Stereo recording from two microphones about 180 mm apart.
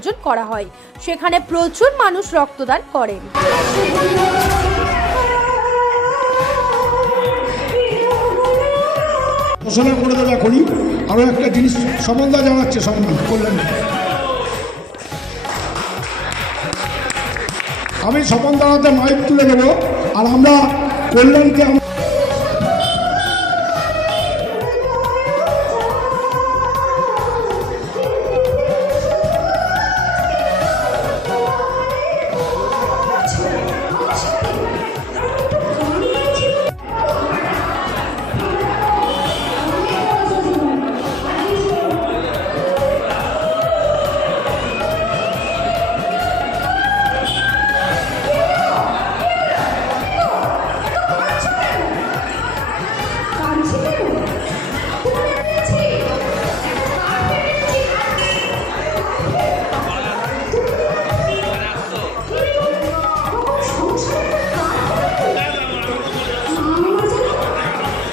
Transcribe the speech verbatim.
আয়োজন করা হয়। সেখানে প্রচুর মানুষ রক্তদান করেন। ঘোষণা করে দেওয়া করি আমরা একটা জিনিস সম্বন্ধে জানাচ্ছে সম্মান করলেন। আমি সম্বন্ধে হাতে মাইক তুলে দেবো আর আমরা কল্যাণকে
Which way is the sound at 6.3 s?
Centre (ahead or behind).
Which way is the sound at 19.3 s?
20° left (ahead or behind).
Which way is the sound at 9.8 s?
Centre (ahead or behind).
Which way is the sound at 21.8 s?
Centre (ahead or behind).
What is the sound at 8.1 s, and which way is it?
Music, centre (ahead or behind).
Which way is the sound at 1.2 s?
5° right (ahead or behind).